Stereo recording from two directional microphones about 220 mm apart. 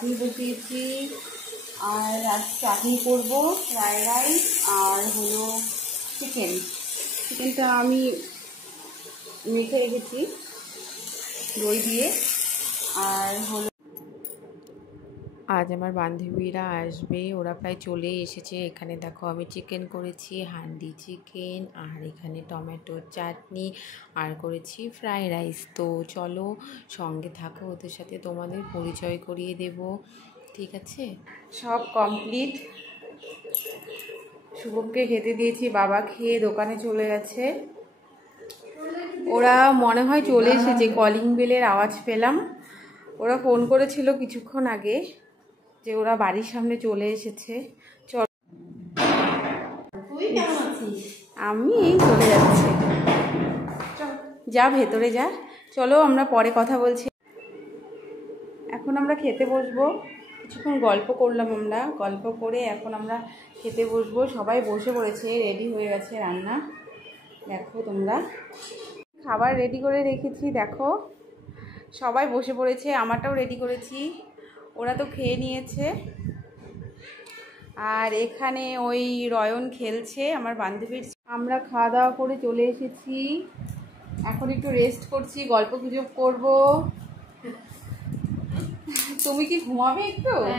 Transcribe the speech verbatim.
বসিয়েছি আর আজ চাটনি করবো, ফ্রাইড রাইস আর হলো চিকেন। চিকেনটা আমি মেখে রেখেছি দই দিয়ে। আর হলো আজ আমার বান্ধবীরা আসবে, ওরা প্রায় চলে এসেছে। এখানে দেখো আমি চিকেন করেছি, হান্ডি চিকেন, আর এখানে টমেটো চাটনি, আর করেছি ফ্রাইড রাইস। তো চলো সঙ্গে থাকো, ওদের সাথে তোমাদের পরিচয় করিয়ে দেব, ঠিক আছে? সব কমপ্লিট। শুভমকে খেতে দিয়েছি, বাবা খেয়ে দোকানে চলে গেছে। ওরা মনে হয় চলে এসেছে, কলিং বেলের আওয়াজ পেলাম। ওরা ফোন করেছিল কিছুক্ষণ আগে যে ওরা বাড়ির সামনে চলে এসেছে। চল, আমি এই চলে যাচ্ছি, যা ভেতরে যা। চলো আমরা পরে কথা বলছি। এখন আমরা খেতে বসবো। কিছুক্ষণ গল্প করলাম, আমরা গল্প করে এখন আমরা খেতে বসবো। সবাই বসে পড়েছে, রেডি হয়ে গেছে রান্না। দেখো তোমরা, খাবার রেডি করে রেখেছি। দেখো সবাই বসে পড়েছে, আমারটাও রেডি করেছি। ওরা তো খেয়ে নিয়েছে। আর এখানে ওই রয়ন খেলছে, আমার বান্ধবীর। আমরা খাওয়া দাওয়া করে চলে এসেছি, এখন একটু রেস্ট করছি, গল্প গুজব করবো। তুমি কি ঘুমাবে একটু?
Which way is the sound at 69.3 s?
5° right (ahead or behind).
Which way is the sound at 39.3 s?
Centre (ahead or behind).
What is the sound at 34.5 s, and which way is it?
A woman's voice, 5° right (ahead or behind).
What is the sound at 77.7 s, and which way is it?
A woman's voice, 5° right (ahead or behind).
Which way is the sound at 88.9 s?
15° right (ahead or behind).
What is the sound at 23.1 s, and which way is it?
Speech, 35° left (ahead or behind).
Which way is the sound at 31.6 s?
Centre (ahead or behind).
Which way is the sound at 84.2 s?
15° right (ahead or behind).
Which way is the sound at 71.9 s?
5° right (ahead or behind).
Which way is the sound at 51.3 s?
Centre (ahead or behind).